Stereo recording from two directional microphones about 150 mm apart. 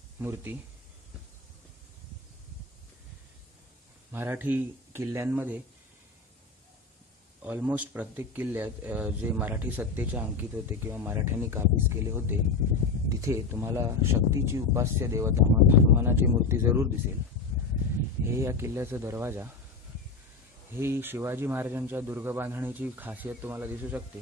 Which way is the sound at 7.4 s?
10° right (ahead or behind).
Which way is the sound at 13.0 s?
20° right (ahead or behind).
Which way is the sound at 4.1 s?
15° right (ahead or behind).